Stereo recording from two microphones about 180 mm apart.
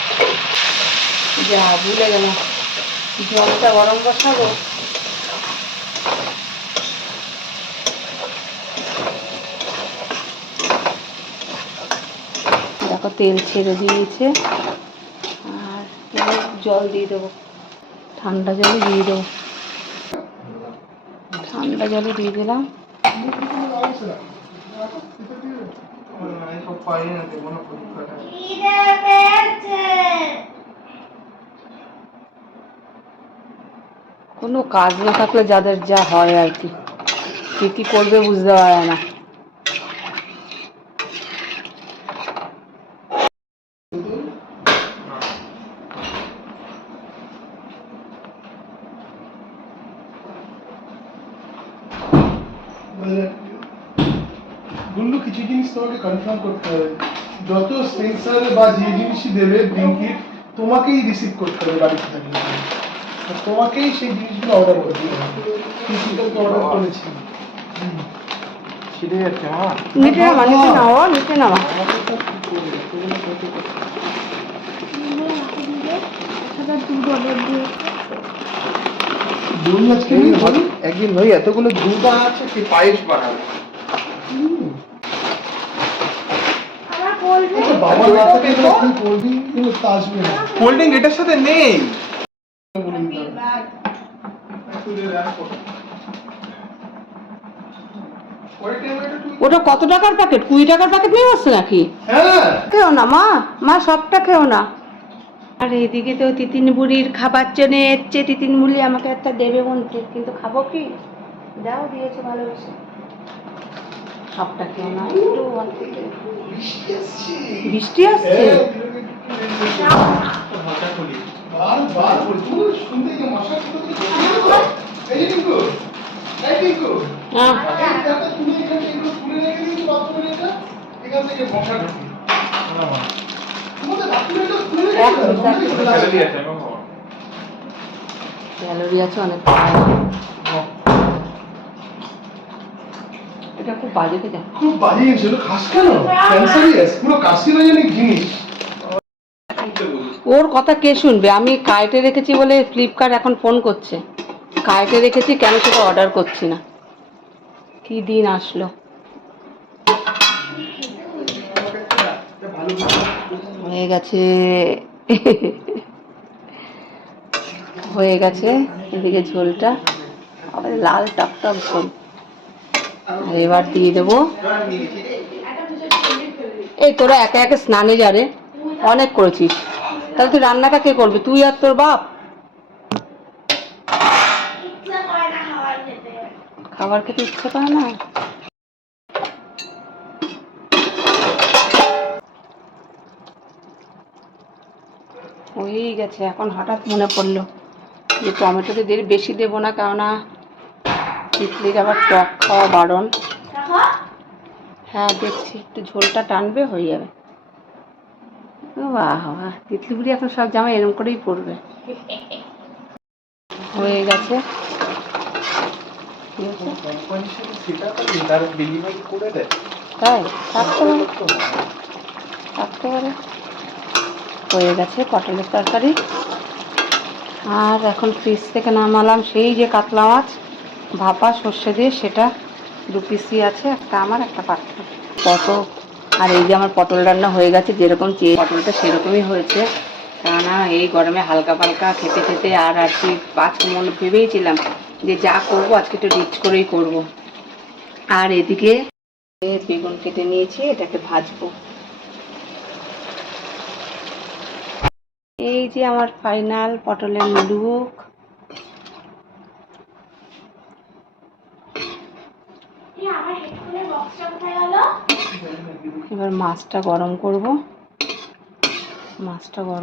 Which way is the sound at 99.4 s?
35° left (ahead or behind).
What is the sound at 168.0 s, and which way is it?
A woman's voice, 20° left (ahead or behind).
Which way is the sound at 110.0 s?
15° left (ahead or behind).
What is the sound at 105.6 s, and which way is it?
A woman's voice, 5° left (ahead or behind).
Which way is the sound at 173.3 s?
15° left (ahead or behind).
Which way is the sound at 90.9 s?
5° left (ahead or behind).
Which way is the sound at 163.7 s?
25° left (ahead or behind).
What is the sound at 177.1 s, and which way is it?
A woman's voice, 20° left (ahead or behind).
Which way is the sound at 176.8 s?
25° left (ahead or behind).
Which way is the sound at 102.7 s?
15° left (ahead or behind).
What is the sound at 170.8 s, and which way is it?
Speech, 15° left (ahead or behind).